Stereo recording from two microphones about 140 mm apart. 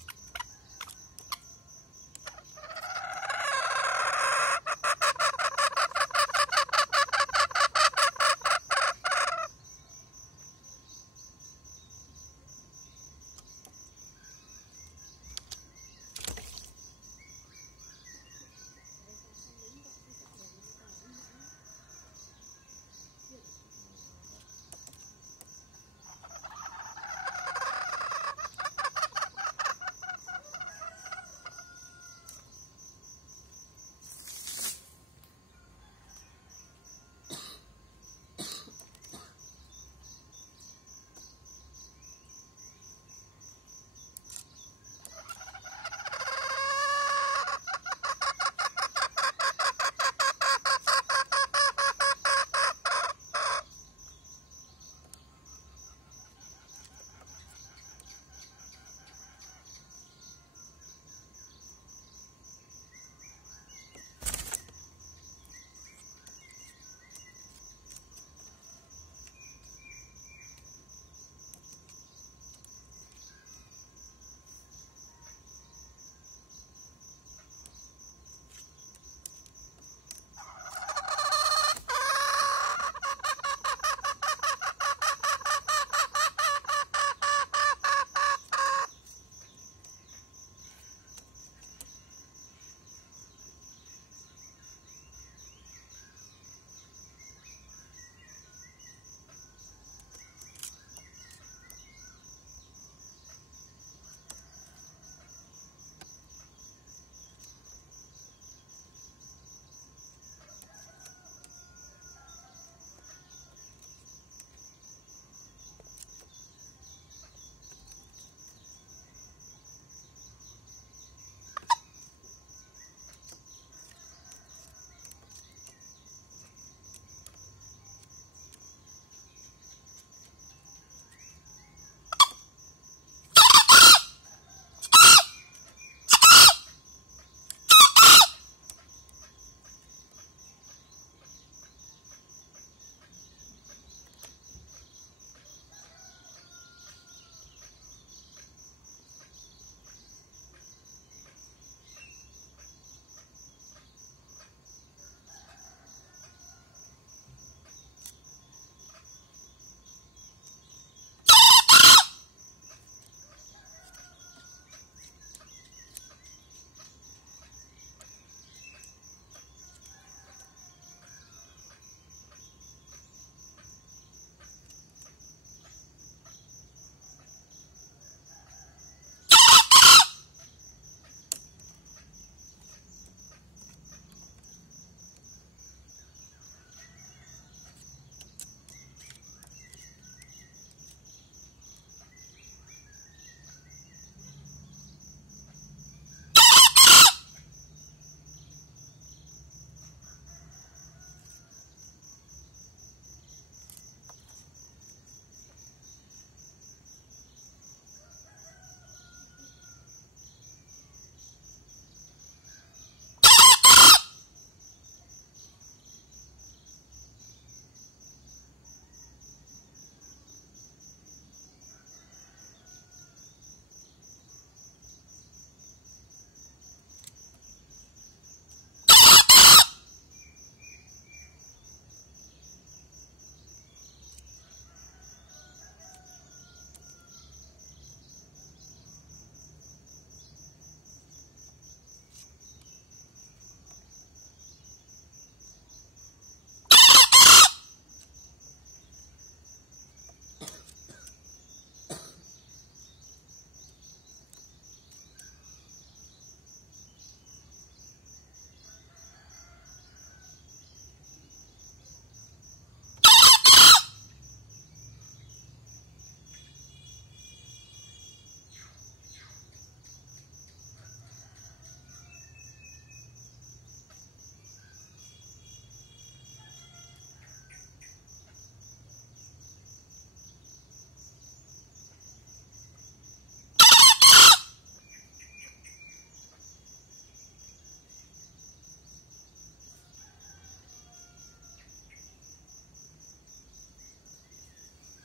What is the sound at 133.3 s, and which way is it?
Fowl, 35° left (ahead or behind).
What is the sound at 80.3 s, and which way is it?
Fowl, 25° left (ahead or behind).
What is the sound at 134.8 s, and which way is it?
Chicken, 30° left (ahead or behind).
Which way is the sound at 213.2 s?
30° left (ahead or behind).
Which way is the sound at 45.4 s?
30° left (ahead or behind).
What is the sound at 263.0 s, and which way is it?
Squeal, 40° left (ahead or behind).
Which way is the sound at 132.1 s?
30° left (ahead or behind).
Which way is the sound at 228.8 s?
35° left (ahead or behind).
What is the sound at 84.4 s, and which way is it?
Bird, 25° left (ahead or behind).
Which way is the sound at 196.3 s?
40° left (ahead or behind).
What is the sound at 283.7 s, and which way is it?
Squeal, 45° left (ahead or behind).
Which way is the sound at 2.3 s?
20° left (ahead or behind).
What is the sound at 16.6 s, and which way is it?
Cricket, 15° right (ahead or behind).